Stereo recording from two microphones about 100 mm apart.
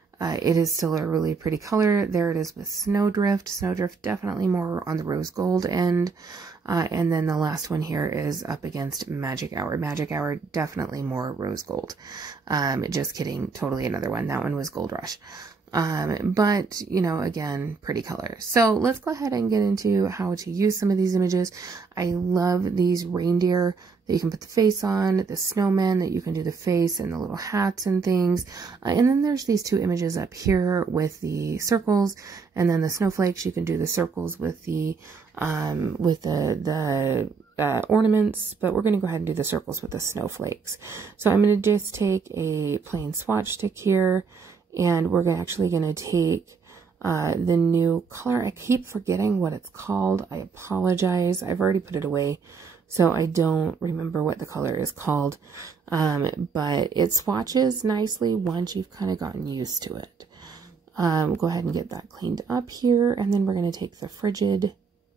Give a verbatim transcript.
Uh, it is still a really pretty color. There it is with Snowdrift. Snowdrift definitely more on the rose gold end. Uh, and then the last one here is up against Magic Hour. Magic Hour definitely more rose gold. Um, just kidding. Totally another one. That one was Gold Rush. Um, but, you know, again, pretty color. So let's go ahead and get into how to use some of these images. I love these reindeer that you can put the face on, the snowman that you can do the face and the little hats and things. Uh, and then there's these two images up here with the circles and then the snowflakes. You can do the circles with the, um, with the, the, uh, ornaments, but we're going to go ahead and do the circles with the snowflakes. So I'm going to just take a plain swatch stick here. And we're actually going to take uh, the new color. I keep forgetting what it's called. I apologize. I've already put it away, so I don't remember what the color is called. Um, but it swatches nicely once you've kind of gotten used to it. Um, go ahead and get that cleaned up here. And then we're going to take the Frigid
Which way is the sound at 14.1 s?
30° right (ahead or behind).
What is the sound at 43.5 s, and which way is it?
Speech, 25° right (ahead or behind).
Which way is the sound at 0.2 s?
40° right (ahead or behind).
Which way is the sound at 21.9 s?
35° right (ahead or behind).